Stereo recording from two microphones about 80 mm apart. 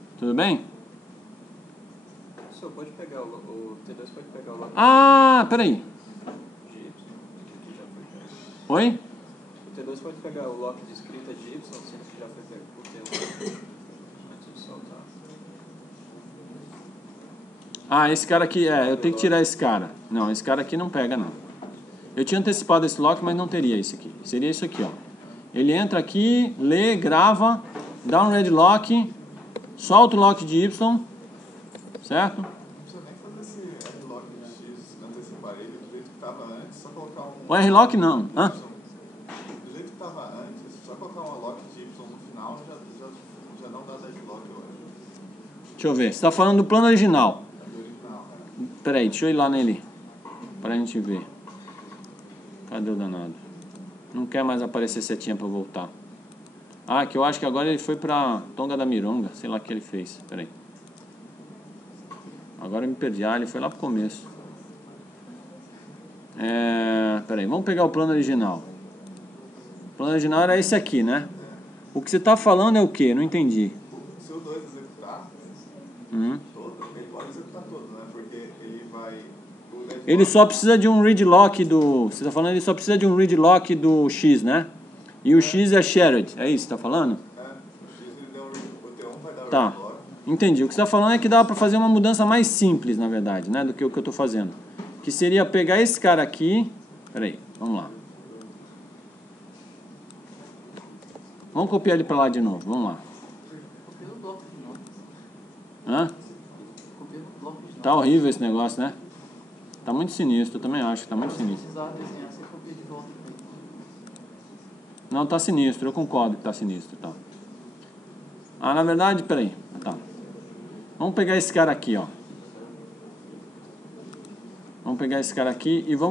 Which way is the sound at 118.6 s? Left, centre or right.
Left.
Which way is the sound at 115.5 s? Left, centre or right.
Left.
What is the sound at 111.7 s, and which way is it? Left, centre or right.
A man's voice, left.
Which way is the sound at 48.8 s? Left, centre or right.
Centre.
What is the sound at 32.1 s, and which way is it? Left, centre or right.
Speech, left.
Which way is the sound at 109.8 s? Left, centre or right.
Left.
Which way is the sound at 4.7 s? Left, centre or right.
Centre.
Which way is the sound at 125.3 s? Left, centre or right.
Left.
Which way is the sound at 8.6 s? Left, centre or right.
Left.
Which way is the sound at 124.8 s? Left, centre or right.
Left.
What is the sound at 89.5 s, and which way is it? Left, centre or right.
A man's voice, centre.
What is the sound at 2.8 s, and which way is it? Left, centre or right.
A man's voice, left.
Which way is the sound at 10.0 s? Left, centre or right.
Left.